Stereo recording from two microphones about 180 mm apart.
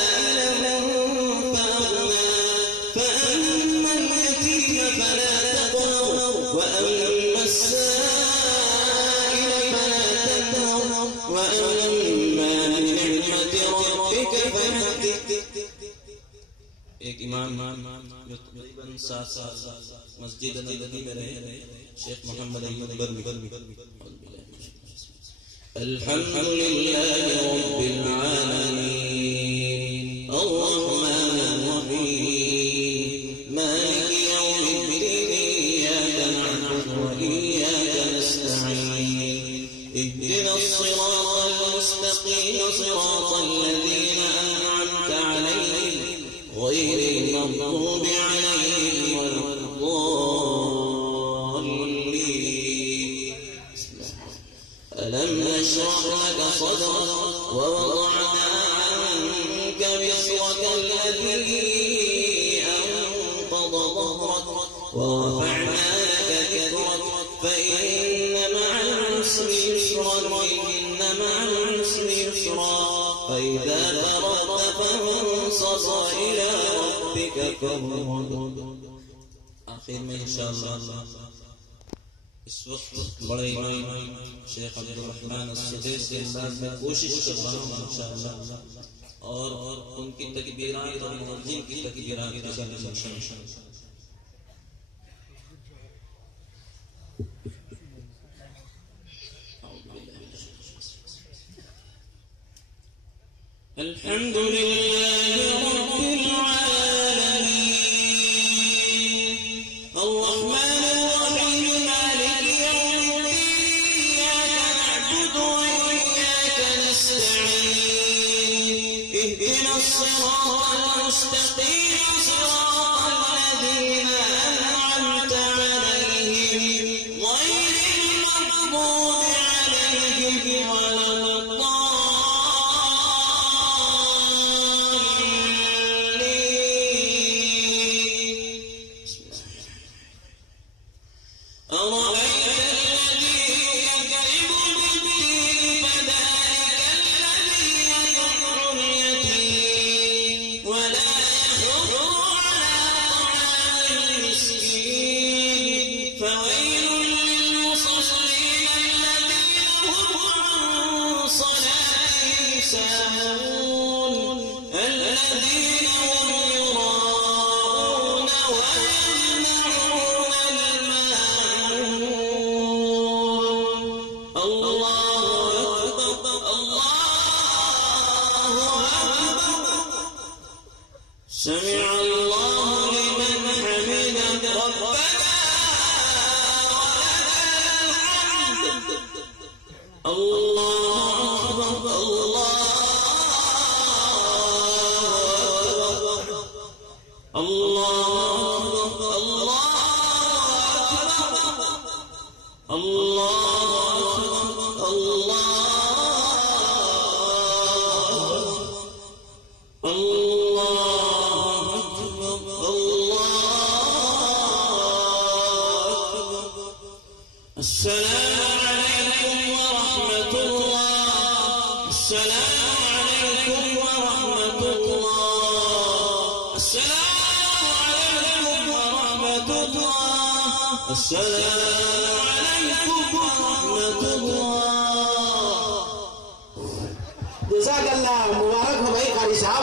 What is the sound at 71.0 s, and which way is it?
Music, 45° right (ahead or behind).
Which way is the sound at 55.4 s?
45° right (ahead or behind).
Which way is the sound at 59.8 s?
45° right (ahead or behind).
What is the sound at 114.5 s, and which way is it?
Music, 40° right (ahead or behind).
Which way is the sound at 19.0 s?
45° right (ahead or behind).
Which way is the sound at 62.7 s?
45° right (ahead or behind).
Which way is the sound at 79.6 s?
45° right (ahead or behind).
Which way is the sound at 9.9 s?
45° right (ahead or behind).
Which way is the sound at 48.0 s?
45° right (ahead or behind).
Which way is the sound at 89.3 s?
45° right (ahead or behind).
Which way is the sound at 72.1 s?
45° right (ahead or behind).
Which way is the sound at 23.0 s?
45° right (ahead or behind).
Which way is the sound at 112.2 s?
45° right (ahead or behind).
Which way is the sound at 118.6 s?
45° right (ahead or behind).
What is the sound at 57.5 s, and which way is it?
Mantra, 45° right (ahead or behind).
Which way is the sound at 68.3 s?
45° right (ahead or behind).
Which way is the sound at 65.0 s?
45° right (ahead or behind).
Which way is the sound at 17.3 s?
45° right (ahead or behind).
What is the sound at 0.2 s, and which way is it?
Music, 40° right (ahead or behind).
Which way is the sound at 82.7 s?
45° right (ahead or behind).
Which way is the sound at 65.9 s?
45° right (ahead or behind).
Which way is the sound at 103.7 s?
45° right (ahead or behind).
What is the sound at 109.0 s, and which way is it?
Mantra, 45° right (ahead or behind).